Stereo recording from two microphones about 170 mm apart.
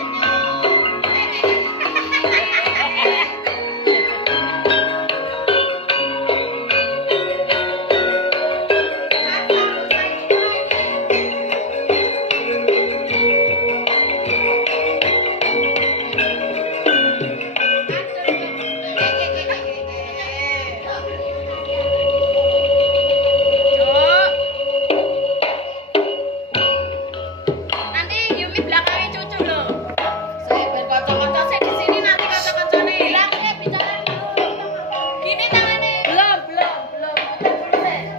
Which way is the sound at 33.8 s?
35° left (ahead or behind).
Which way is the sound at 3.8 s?
30° left (ahead or behind).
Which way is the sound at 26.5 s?
35° left (ahead or behind).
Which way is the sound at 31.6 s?
15° left (ahead or behind).